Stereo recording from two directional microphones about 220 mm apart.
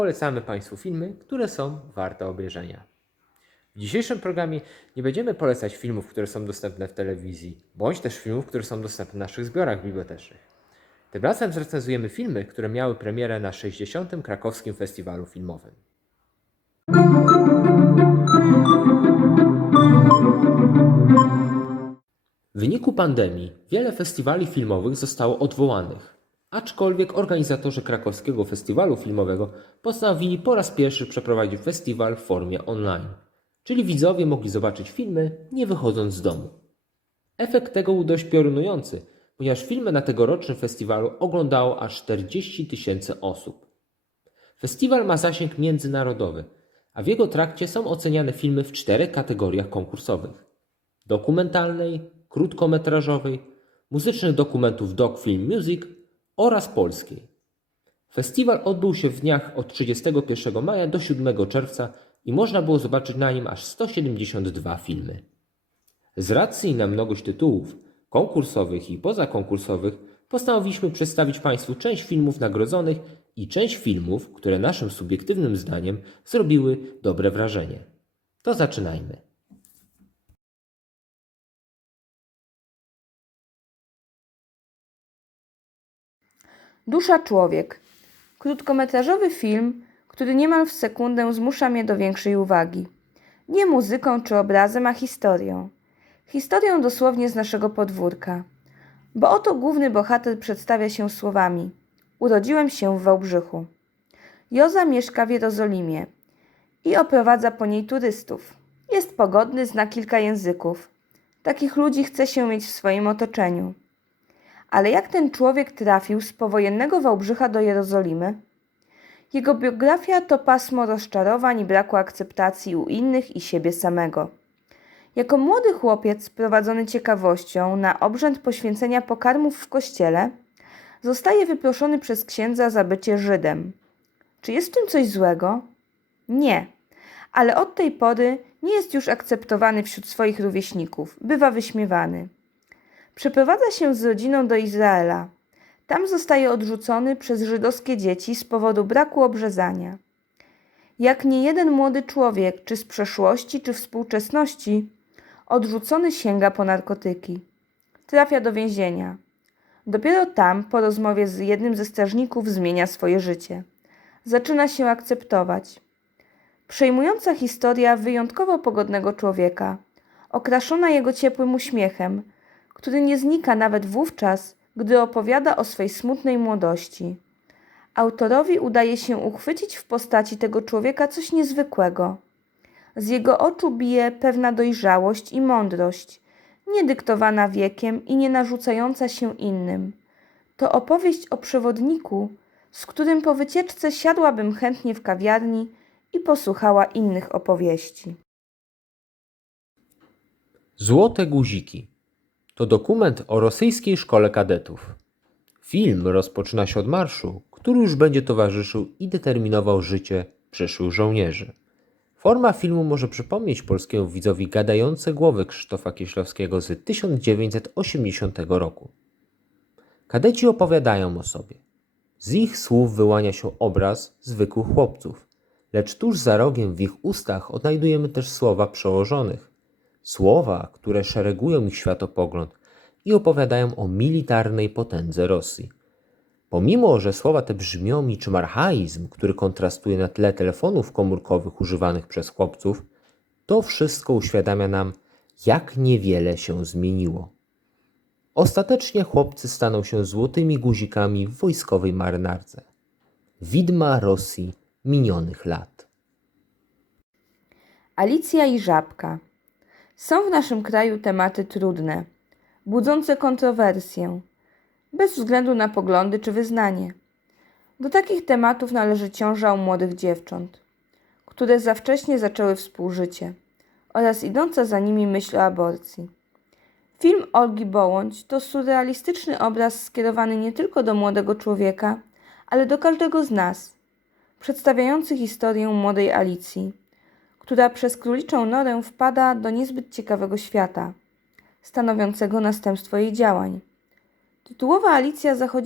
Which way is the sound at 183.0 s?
5° right (ahead or behind).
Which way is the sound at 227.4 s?
15° right (ahead or behind).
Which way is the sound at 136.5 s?
Centre (ahead or behind).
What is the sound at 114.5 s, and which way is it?
A woman's voice, centre (ahead or behind).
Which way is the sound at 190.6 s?
Centre (ahead or behind).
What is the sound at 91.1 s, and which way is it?
Speech, centre (ahead or behind).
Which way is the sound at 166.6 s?
5° right (ahead or behind).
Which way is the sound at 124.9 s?
Centre (ahead or behind).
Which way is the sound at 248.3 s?
15° right (ahead or behind).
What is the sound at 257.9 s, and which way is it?
A woman's voice, centre (ahead or behind).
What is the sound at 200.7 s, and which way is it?
Speech, 5° right (ahead or behind).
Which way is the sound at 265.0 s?
Centre (ahead or behind).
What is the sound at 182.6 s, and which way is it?
Whispering, 5° right (ahead or behind).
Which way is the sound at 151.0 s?
Centre (ahead or behind).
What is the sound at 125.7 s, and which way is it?
A woman's voice, centre (ahead or behind).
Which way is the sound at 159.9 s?
5° right (ahead or behind).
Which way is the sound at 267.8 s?
Centre (ahead or behind).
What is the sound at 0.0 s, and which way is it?
Speech, centre (ahead or behind).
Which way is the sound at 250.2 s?
15° right (ahead or behind).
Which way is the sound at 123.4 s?
Centre (ahead or behind).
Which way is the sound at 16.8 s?
10° left (ahead or behind).